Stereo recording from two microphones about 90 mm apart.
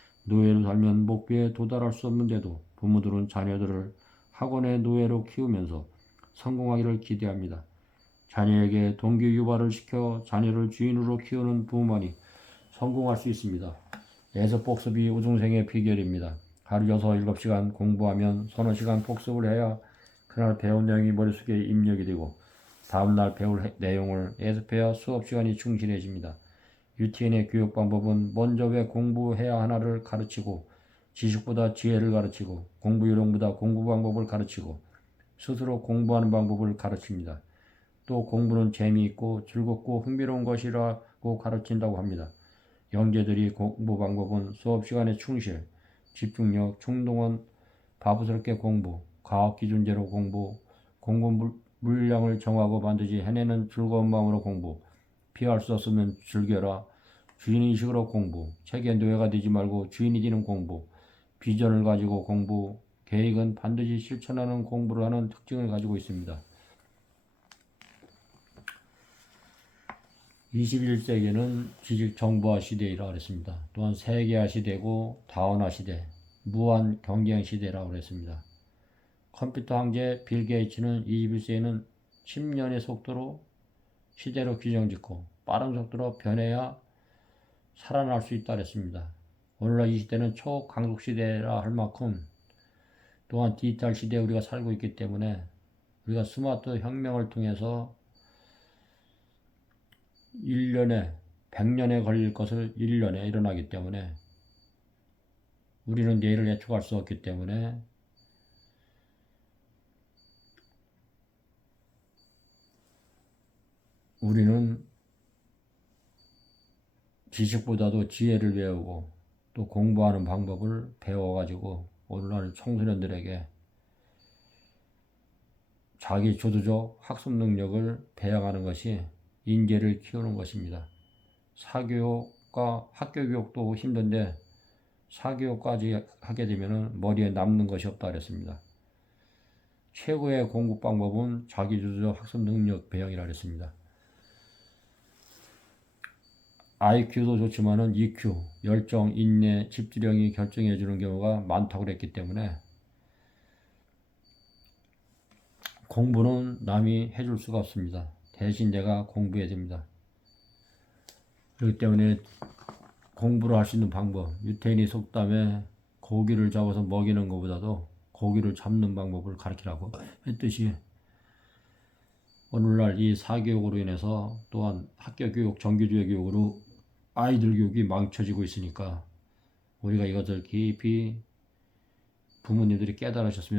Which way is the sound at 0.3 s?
15° right (ahead or behind).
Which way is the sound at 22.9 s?
20° right (ahead or behind).